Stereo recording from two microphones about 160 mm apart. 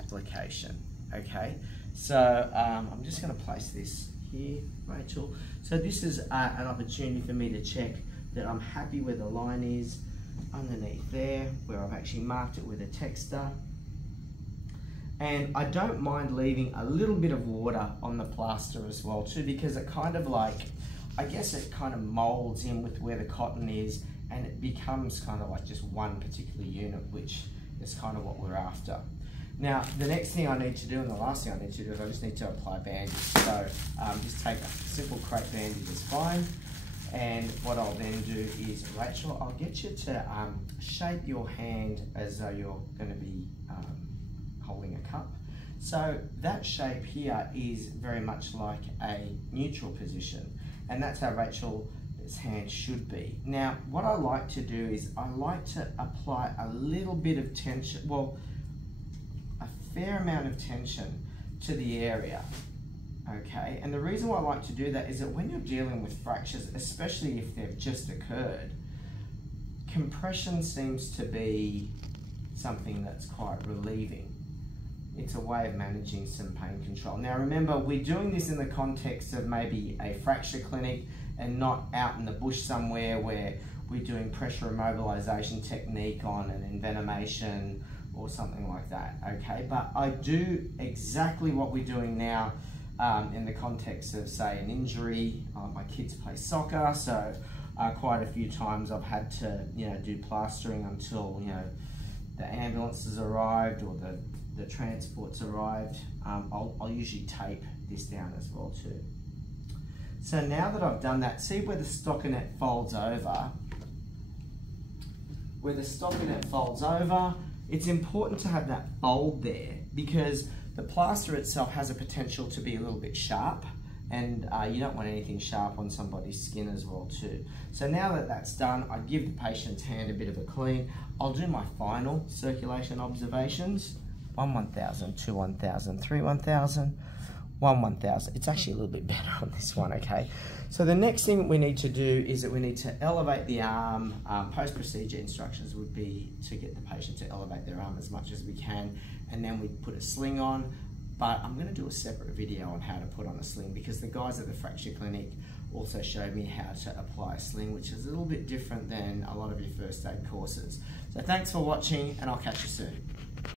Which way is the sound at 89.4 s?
15° right (ahead or behind).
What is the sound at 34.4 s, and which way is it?
Speech, 15° right (ahead or behind).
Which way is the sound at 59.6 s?
10° right (ahead or behind).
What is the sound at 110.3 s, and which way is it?
Speech, 15° right (ahead or behind).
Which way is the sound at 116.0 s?
25° right (ahead or behind).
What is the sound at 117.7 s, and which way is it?
Speech, 10° right (ahead or behind).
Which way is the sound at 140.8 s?
30° right (ahead or behind).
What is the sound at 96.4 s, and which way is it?
Speech, 10° right (ahead or behind).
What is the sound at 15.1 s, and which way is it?
Speech, 5° right (ahead or behind).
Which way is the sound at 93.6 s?
15° right (ahead or behind).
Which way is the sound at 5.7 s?
10° right (ahead or behind).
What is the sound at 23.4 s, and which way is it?
Speech, 10° right (ahead or behind).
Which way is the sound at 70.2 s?
10° right (ahead or behind).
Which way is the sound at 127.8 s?
10° right (ahead or behind).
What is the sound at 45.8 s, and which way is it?
Speech, 15° right (ahead or behind).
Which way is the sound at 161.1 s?
15° right (ahead or behind).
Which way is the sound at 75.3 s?
10° right (ahead or behind).